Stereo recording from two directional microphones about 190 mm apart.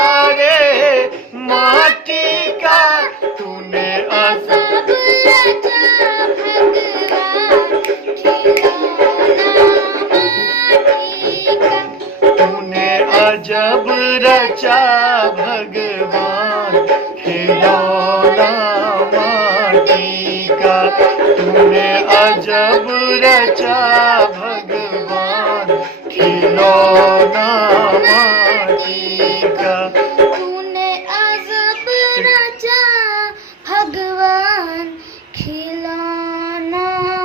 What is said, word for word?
माटी का तूने सब रचा भगवान तूने अजब रचा भगवान खिलौना माटी का तूने अजब रचा भगवान खिलौना माटी का तूने अजब रचा भगवान खिलौना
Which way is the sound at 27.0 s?
15° right (ahead or behind).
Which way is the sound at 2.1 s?
5° left (ahead or behind).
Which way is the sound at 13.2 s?
5° left (ahead or behind).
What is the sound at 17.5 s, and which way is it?
Music, 15° right (ahead or behind).